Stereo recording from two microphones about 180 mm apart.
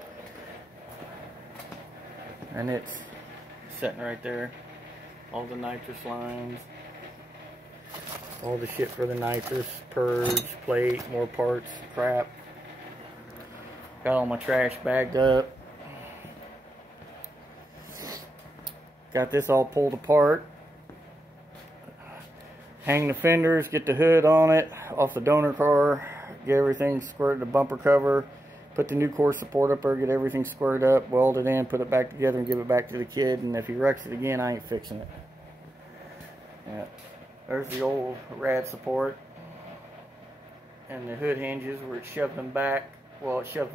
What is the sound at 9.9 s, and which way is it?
Speech, 5° left (ahead or behind).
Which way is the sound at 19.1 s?
20° right (ahead or behind).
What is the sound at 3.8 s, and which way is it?
Speech, 5° right (ahead or behind).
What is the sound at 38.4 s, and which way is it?
Speech, 15° right (ahead or behind).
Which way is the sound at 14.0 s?
10° right (ahead or behind).